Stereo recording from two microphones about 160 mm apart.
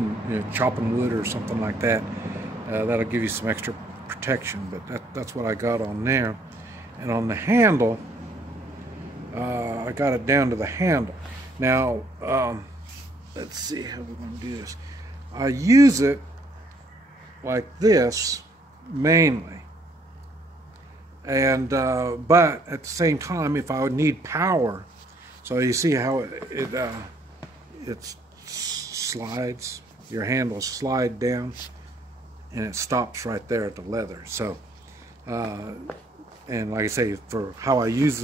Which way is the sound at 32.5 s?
20° right (ahead or behind).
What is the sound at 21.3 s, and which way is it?
Speech, 20° right (ahead or behind).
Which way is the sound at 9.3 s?
15° right (ahead or behind).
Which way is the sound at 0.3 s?
15° right (ahead or behind).